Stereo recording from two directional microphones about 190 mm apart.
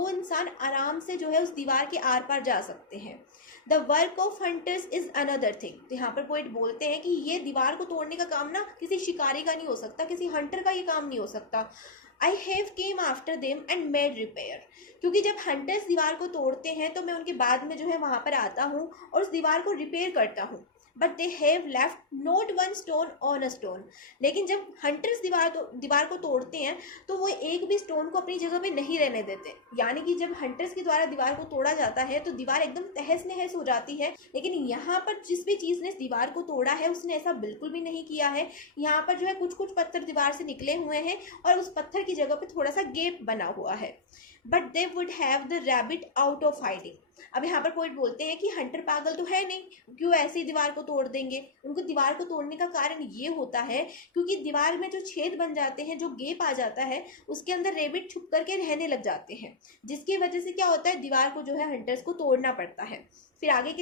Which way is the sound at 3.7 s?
45° left (ahead or behind).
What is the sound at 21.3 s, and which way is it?
A woman's voice, 45° left (ahead or behind).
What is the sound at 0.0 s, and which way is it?
A woman's voice, 45° left (ahead or behind).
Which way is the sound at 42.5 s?
45° left (ahead or behind).